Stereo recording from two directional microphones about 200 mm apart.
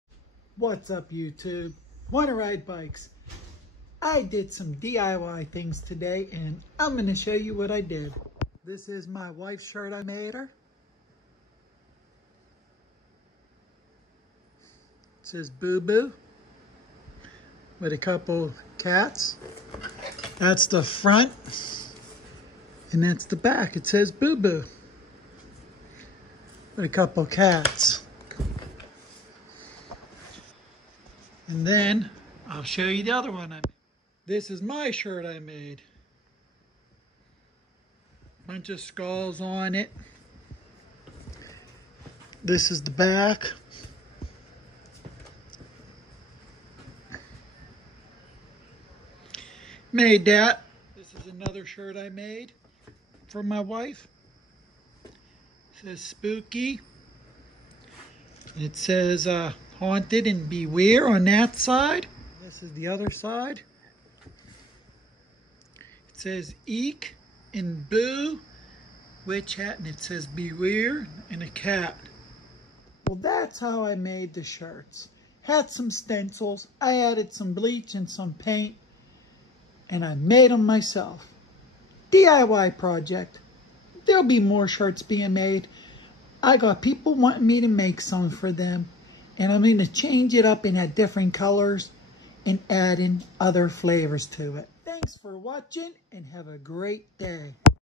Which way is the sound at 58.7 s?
Centre (ahead or behind).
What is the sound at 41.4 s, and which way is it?
Music, 15° left (ahead or behind).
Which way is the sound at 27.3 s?
20° left (ahead or behind).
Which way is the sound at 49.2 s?
5° left (ahead or behind).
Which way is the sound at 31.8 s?
Centre (ahead or behind).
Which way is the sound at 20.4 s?
25° left (ahead or behind).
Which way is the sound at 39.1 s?
5° left (ahead or behind).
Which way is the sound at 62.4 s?
15° left (ahead or behind).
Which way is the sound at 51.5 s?
Centre (ahead or behind).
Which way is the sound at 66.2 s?
Centre (ahead or behind).